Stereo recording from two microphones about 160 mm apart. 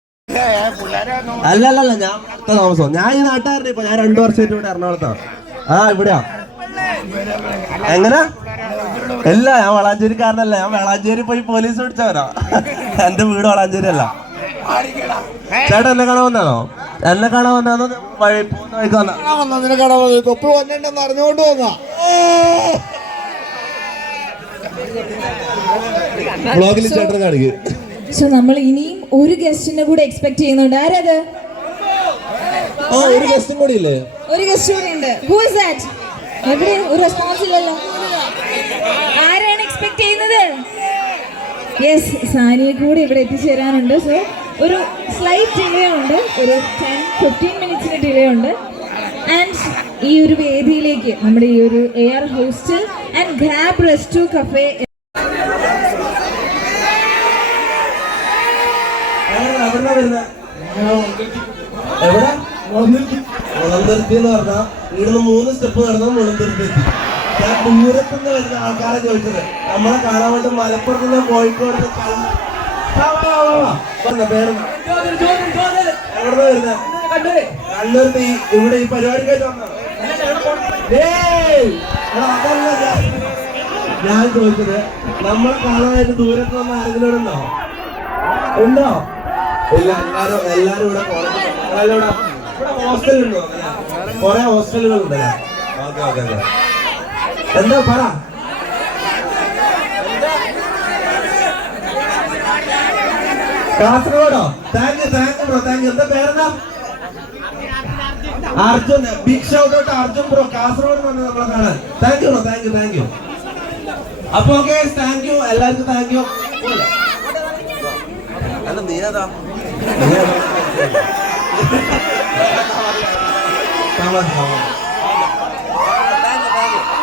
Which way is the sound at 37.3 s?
30° right (ahead or behind).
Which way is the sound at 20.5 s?
70° right (ahead or behind).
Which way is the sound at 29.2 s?
70° right (ahead or behind).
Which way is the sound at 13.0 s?
Centre (ahead or behind).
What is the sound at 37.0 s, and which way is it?
Speech, 35° right (ahead or behind).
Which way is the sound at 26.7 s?
65° right (ahead or behind).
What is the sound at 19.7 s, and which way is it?
A man's voice, 40° right (ahead or behind).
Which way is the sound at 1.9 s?
70° right (ahead or behind).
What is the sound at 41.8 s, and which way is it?
A man's voice, 75° right (ahead or behind).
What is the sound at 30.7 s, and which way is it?
A woman's voice, 90° right.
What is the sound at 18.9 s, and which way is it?
A man's voice, 15° right (ahead or behind).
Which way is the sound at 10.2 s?
15° right (ahead or behind).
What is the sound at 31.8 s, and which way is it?
Chatter, 90° right.